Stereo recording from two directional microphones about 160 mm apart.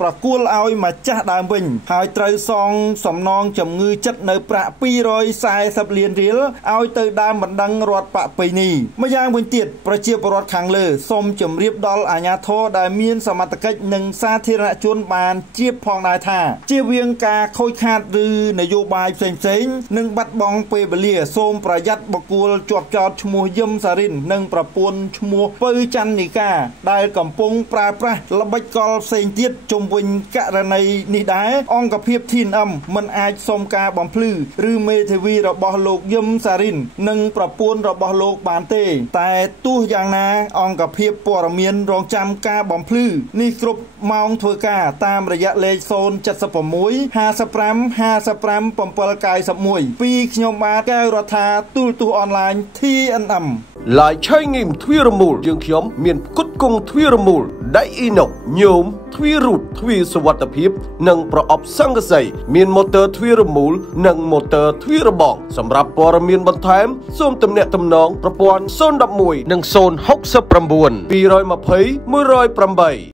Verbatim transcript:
ประกูลเอามาจ้าดามวิ่งหายใจซองสำนองจำเงยจัดในประปีรอยสายสับเลียนเรียลเอาเตยดามบันดังรอดปะไปนี่ไม่ย่างบนเตียดประเจียบรอดขังเลยสมจำเรียบดอลอาญาโทได้เมียนสมัตกิจหนึ่งซาเทระชนบานเจียบพองนายท่าเจียเวียงกาโคยขาดหรือนโยบายเซ็งเซ็งหนึ่งบัดบองเปเบเลียโสมประยัดบกูลจวบจอดชมัวยมสารินหนึ่งประปวนชมัวเปยจันนิกาได้กำปงปลาปลาระบายกอลเซ็งเจียดจมวิญกะระในนิได้องกับเพียบทินอำมันอาจสมกาบอมพลือหรือเมทวีระบอโลกยมสารินหนึ่งประปวนระบอโลกบานเตแต่ตู้อย่างนาองกับเพียบปวดเมียนรองจำกาบอมพลือนี่กรุบมองถวยกาตามระยะเลโซนจัดสปมุยหาสปรัมหาสปรัมปมปลกายสมุยปีขยมมาแก้วรัฐาตู้ตู้ออนไลน์ที่อันอ่ำหลายใช้เงินทวีรมูลยังขยมเมียนกุดกงทวีรมูลได้อินกโยมทวีรูดทวีสวัสดิภาพนังประอบสังกษัยเมียนมอเตอร์ทวีรมูลนังมอเตอร์ทวีระบองสำหรับปรเมียนบรรทายส้มตำเนะตำนองประปวนโซนดับมวยนังโซนหกสิบประมวลปีรอยมาเพย์มือรอยประมใบ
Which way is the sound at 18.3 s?
20° right (ahead or behind).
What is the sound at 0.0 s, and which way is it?
Speech, 15° right (ahead or behind).